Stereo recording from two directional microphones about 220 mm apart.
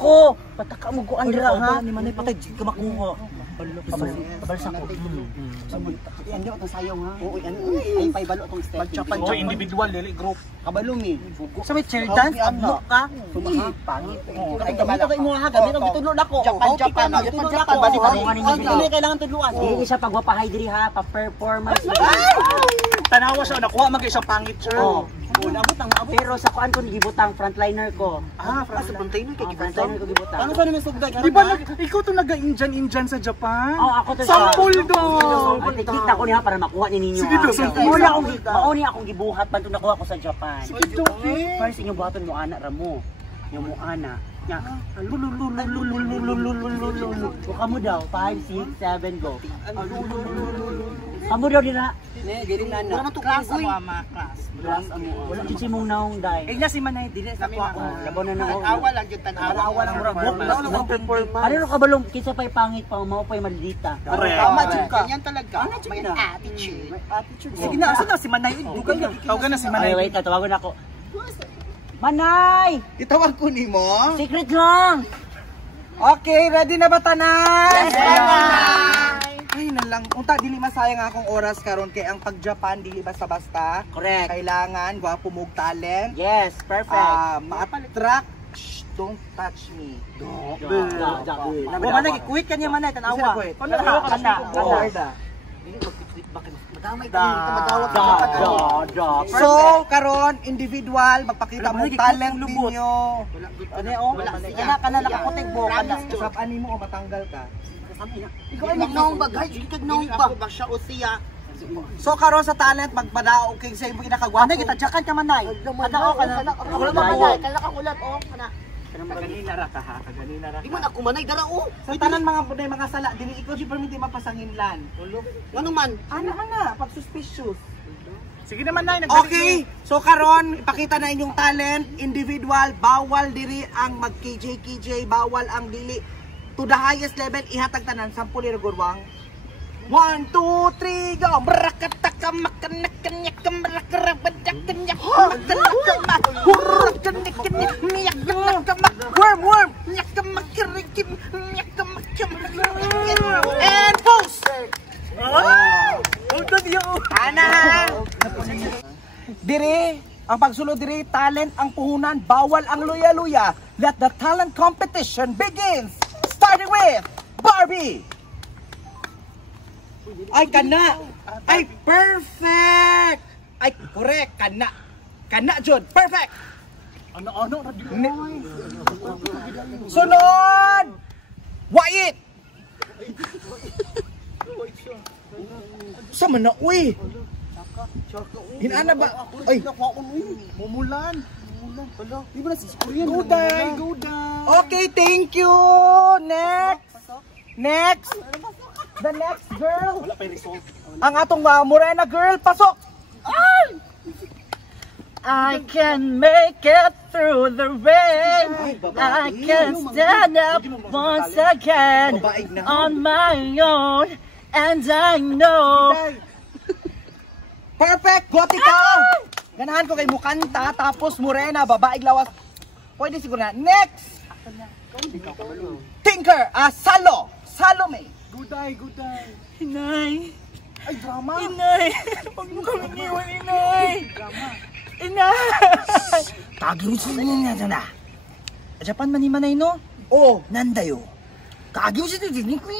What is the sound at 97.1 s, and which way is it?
Speech, 10° left (ahead or behind).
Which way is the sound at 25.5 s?
5° right (ahead or behind).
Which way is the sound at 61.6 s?
10° left (ahead or behind).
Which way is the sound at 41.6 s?
10° left (ahead or behind).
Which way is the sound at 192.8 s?
15° left (ahead or behind).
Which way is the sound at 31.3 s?
15° left (ahead or behind).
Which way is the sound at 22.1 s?
5° right (ahead or behind).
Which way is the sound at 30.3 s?
10° right (ahead or behind).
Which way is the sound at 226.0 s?
5° right (ahead or behind).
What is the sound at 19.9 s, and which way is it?
Speech, 15° left (ahead or behind).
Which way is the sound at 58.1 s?
15° left (ahead or behind).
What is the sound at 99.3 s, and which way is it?
Speech, centre (ahead or behind).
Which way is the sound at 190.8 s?
20° left (ahead or behind).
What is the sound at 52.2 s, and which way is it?
Speech, 5° right (ahead or behind).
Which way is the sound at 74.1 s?
20° left (ahead or behind).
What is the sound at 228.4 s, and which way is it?
Speech, 15° left (ahead or behind).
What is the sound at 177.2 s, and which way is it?
Speech, 15° left (ahead or behind).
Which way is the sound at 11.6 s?
10° left (ahead or behind).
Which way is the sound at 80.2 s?
5° left (ahead or behind).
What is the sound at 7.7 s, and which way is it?
Speech, centre (ahead or behind).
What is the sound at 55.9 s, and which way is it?
Speech, 15° left (ahead or behind).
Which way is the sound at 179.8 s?
25° left (ahead or behind).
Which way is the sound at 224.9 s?
30° right (ahead or behind).